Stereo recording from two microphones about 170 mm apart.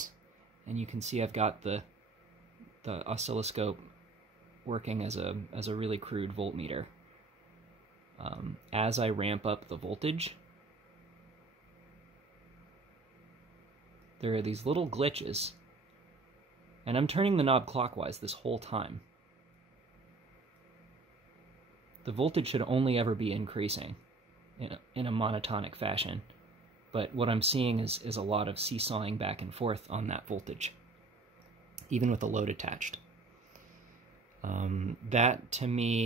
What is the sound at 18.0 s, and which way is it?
Speech, 35° right (ahead or behind).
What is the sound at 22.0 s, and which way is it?
Speech, 35° right (ahead or behind).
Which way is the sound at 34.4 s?
50° right (ahead or behind).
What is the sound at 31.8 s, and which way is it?
Speech, 45° right (ahead or behind).